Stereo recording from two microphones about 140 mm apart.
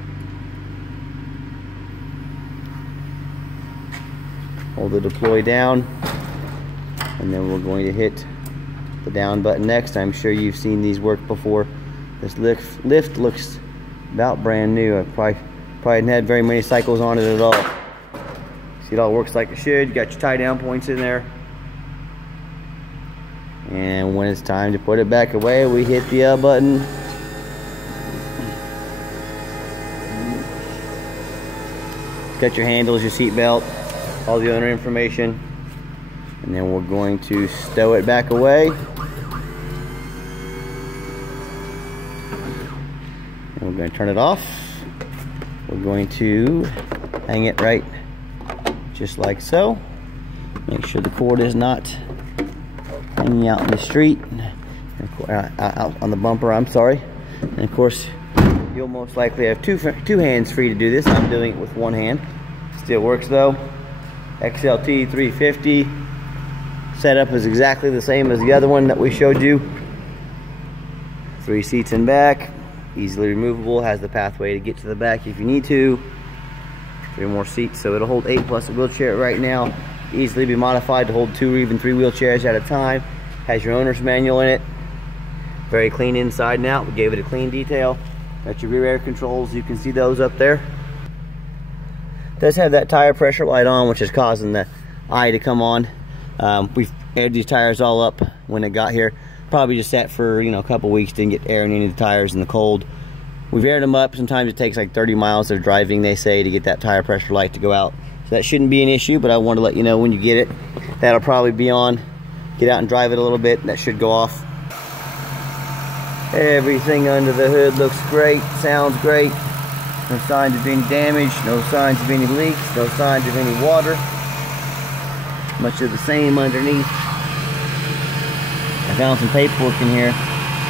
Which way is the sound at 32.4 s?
30° left (ahead or behind).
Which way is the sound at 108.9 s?
40° left (ahead or behind).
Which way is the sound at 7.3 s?
25° left (ahead or behind).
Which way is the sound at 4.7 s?
25° left (ahead or behind).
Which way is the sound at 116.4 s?
20° left (ahead or behind).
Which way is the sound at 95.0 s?
25° left (ahead or behind).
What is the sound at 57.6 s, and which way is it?
Speech, 40° left (ahead or behind).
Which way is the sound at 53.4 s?
30° left (ahead or behind).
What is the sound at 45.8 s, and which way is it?
Speech, 25° left (ahead or behind).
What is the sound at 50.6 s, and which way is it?
Speech, 50° left (ahead or behind).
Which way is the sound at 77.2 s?
10° left (ahead or behind).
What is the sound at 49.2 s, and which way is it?
Speech, 30° left (ahead or behind).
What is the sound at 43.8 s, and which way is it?
Speech, 30° left (ahead or behind).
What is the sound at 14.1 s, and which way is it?
Speech, 20° left (ahead or behind).